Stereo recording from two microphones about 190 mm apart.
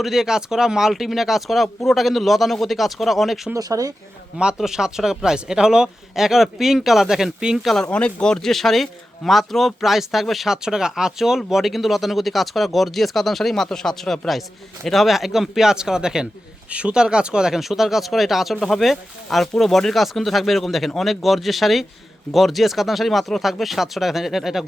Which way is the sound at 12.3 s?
Centre (ahead or behind).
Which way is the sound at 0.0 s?
Centre (ahead or behind).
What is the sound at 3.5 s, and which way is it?
Speech, 20° right (ahead or behind).